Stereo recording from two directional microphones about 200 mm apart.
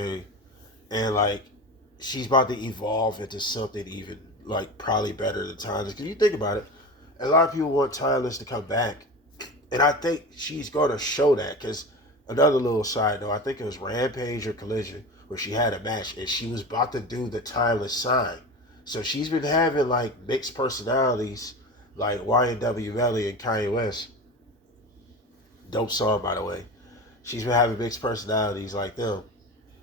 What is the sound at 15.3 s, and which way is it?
Speech, 20° left (ahead or behind).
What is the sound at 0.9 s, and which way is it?
Speech, 20° left (ahead or behind).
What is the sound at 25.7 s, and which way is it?
Speech, 20° left (ahead or behind).